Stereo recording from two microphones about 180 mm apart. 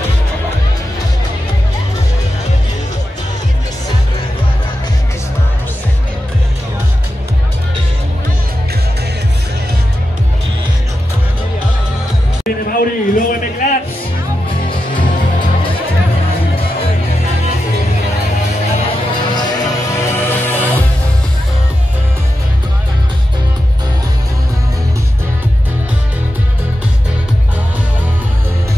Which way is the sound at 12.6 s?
50° left (ahead or behind).